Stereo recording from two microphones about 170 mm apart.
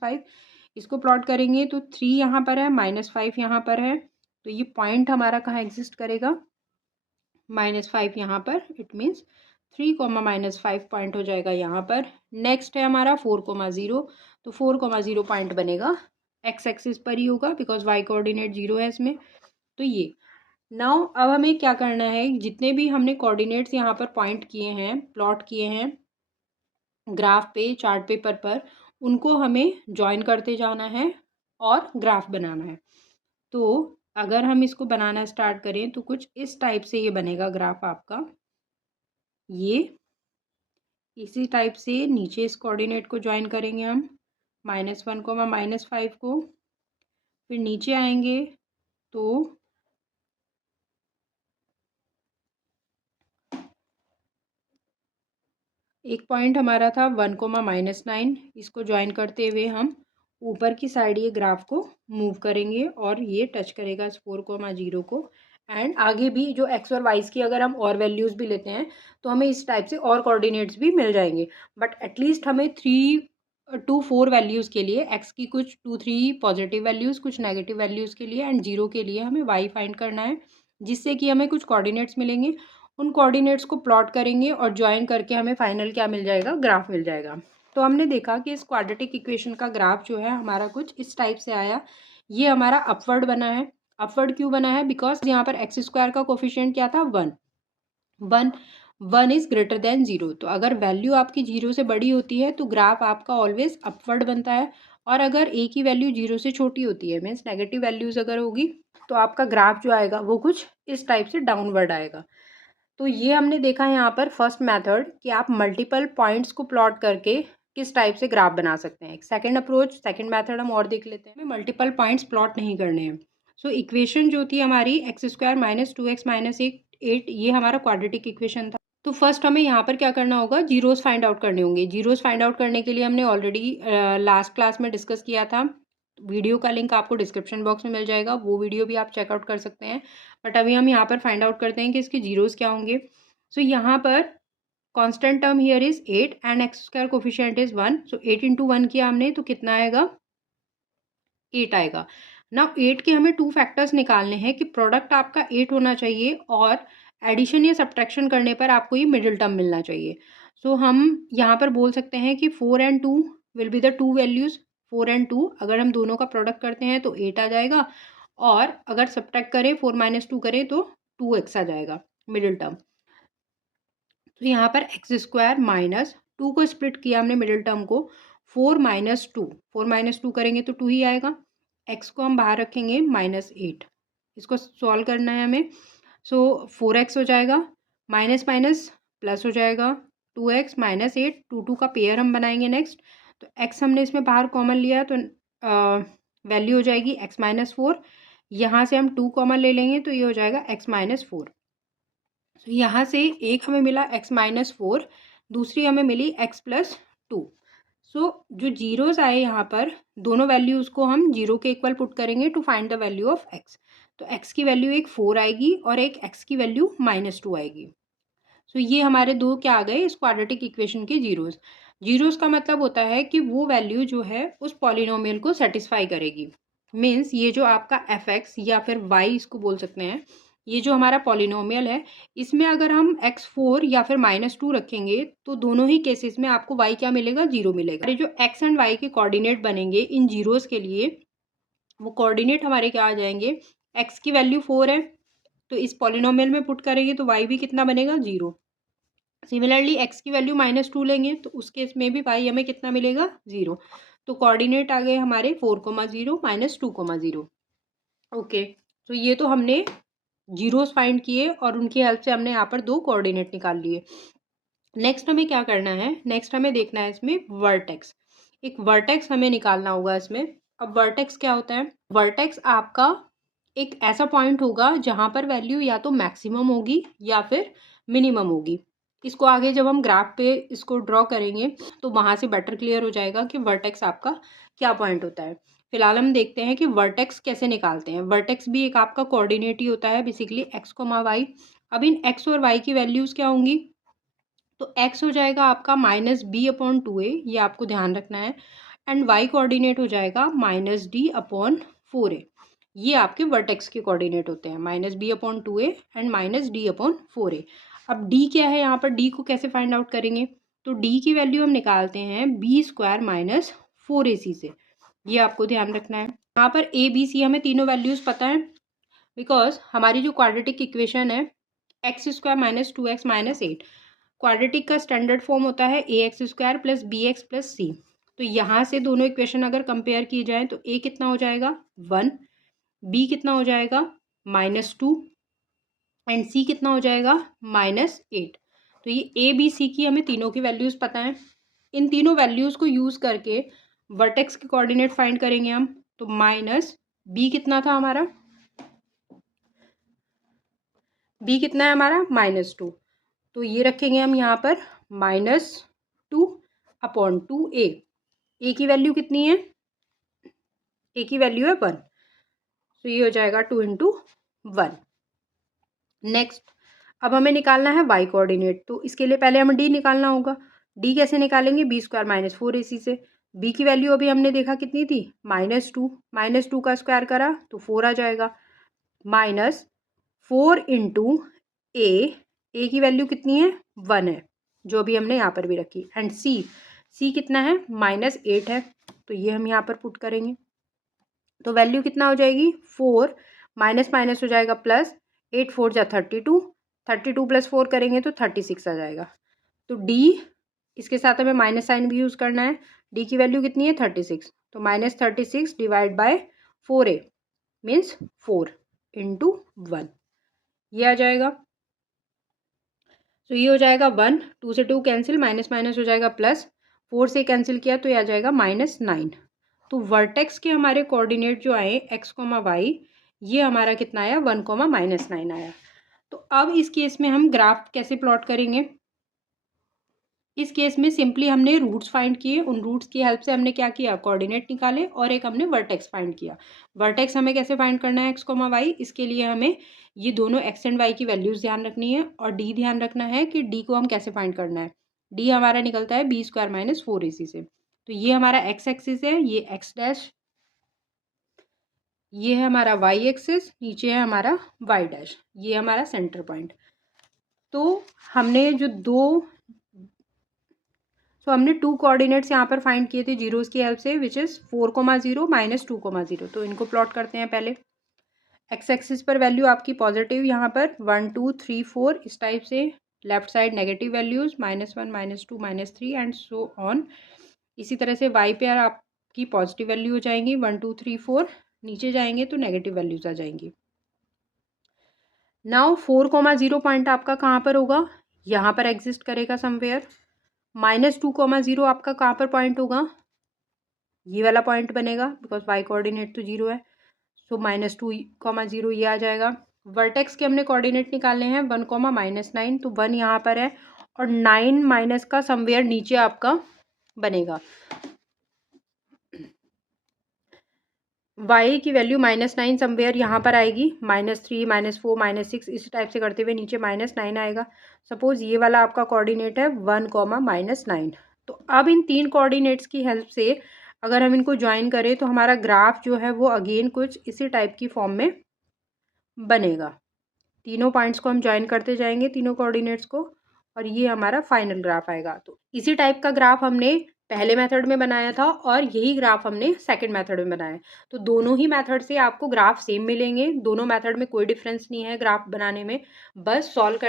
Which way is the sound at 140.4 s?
45° right (ahead or behind).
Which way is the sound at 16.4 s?
40° right (ahead or behind).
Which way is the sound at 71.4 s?
10° right (ahead or behind).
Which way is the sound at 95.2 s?
30° right (ahead or behind).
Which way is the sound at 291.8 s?
35° right (ahead or behind).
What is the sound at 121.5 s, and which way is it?
Speech, 35° right (ahead or behind).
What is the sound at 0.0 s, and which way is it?
Speech, 25° right (ahead or behind).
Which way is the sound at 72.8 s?
35° right (ahead or behind).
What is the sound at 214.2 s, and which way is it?
Speech, 45° right (ahead or behind).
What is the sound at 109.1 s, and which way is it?
Speech, 15° right (ahead or behind).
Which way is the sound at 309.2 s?
45° right (ahead or behind).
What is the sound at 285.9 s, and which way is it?
Speech, 30° right (ahead or behind).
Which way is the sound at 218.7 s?
40° right (ahead or behind).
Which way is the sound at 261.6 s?
30° right (ahead or behind).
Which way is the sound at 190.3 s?
50° right (ahead or behind).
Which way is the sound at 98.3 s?
35° right (ahead or behind).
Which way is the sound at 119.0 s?
15° right (ahead or behind).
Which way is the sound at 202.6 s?
45° right (ahead or behind).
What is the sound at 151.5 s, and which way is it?
A woman's voice, 45° right (ahead or behind).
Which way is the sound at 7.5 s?
35° right (ahead or behind).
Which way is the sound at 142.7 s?
50° right (ahead or behind).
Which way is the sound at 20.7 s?
15° right (ahead or behind).